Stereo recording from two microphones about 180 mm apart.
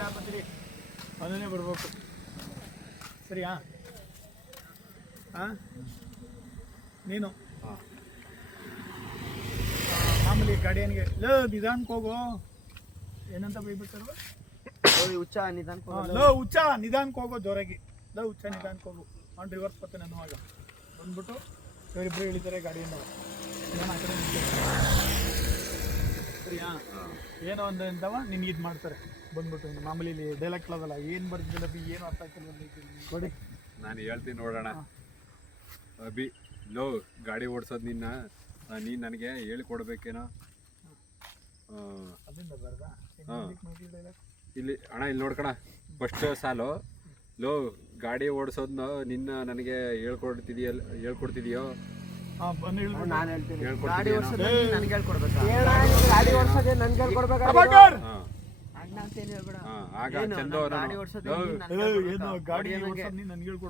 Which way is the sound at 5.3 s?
10° right (ahead or behind).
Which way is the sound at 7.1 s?
10° right (ahead or behind).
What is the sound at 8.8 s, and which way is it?
Vehicle, 25° right (ahead or behind).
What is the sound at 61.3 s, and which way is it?
Speech, 10° right (ahead or behind).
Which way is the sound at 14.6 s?
10° right (ahead or behind).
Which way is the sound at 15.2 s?
10° left (ahead or behind).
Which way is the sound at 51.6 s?
60° right (ahead or behind).